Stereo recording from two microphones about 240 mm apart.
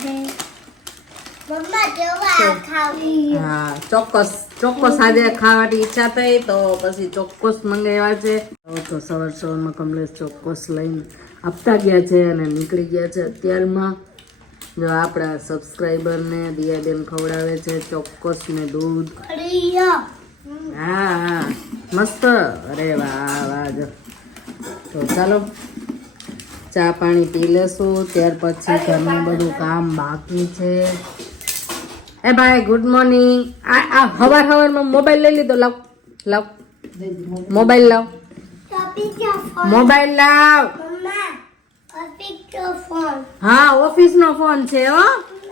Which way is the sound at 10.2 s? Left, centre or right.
Centre.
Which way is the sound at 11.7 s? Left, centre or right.
Centre.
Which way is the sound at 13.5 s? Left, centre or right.
Centre.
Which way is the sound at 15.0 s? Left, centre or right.
Centre.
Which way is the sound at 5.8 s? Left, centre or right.
Centre.